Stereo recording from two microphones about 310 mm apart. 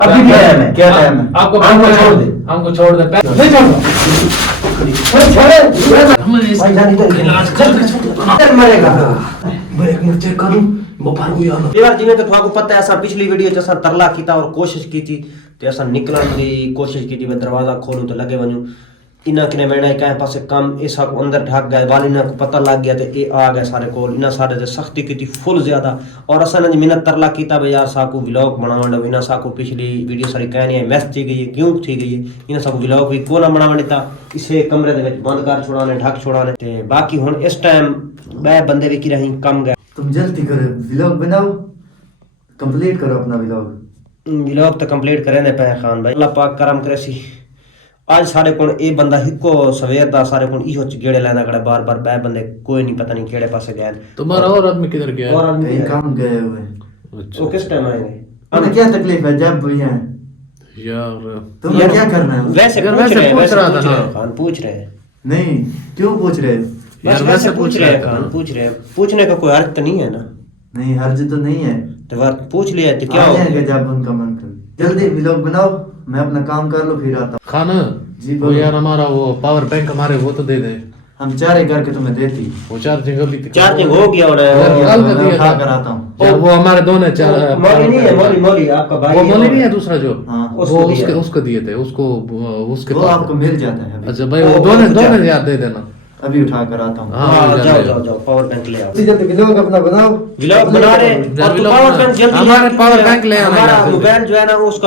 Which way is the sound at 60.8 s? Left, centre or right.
Centre.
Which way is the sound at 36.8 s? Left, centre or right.
Left.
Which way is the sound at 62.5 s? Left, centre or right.
Left.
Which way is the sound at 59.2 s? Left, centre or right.
Centre.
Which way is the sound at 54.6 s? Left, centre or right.
Centre.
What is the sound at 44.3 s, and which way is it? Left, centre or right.
A man's voice, left.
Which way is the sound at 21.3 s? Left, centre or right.
Centre.